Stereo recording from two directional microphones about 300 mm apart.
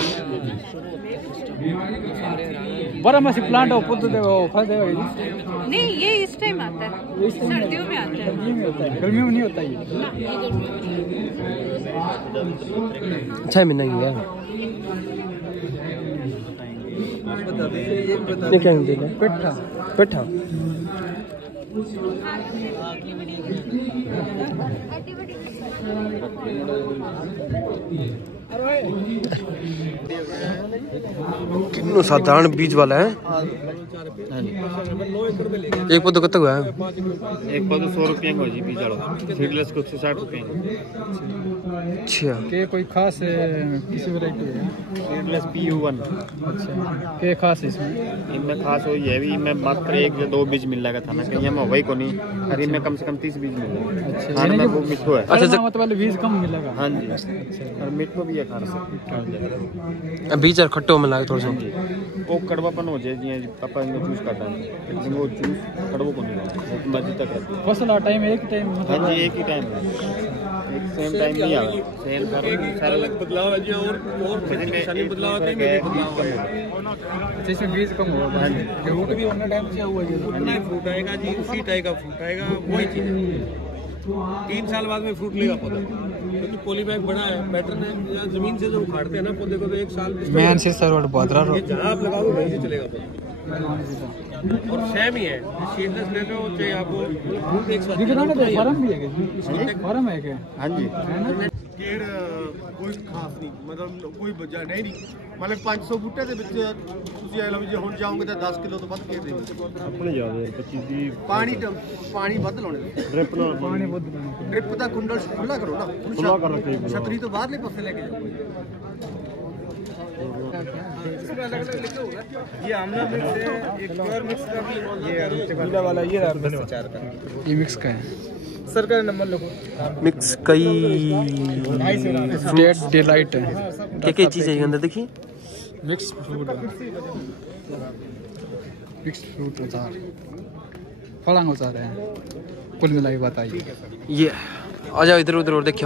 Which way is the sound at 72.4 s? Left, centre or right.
Right.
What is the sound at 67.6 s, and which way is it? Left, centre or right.
Speech, right.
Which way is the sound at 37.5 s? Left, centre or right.
Right.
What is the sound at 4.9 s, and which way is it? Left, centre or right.
A woman's voice, centre.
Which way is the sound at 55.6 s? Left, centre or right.
Right.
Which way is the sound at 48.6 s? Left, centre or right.
Right.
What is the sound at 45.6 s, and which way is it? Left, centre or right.
A man's voice, centre.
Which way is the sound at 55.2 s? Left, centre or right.
Centre.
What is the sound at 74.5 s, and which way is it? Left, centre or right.
A man's voice, right.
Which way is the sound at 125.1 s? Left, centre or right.
Right.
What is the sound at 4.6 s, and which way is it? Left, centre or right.
A man's voice, centre.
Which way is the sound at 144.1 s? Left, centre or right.
Centre.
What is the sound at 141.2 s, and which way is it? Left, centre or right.
A man's voice, right.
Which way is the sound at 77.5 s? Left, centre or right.
Right.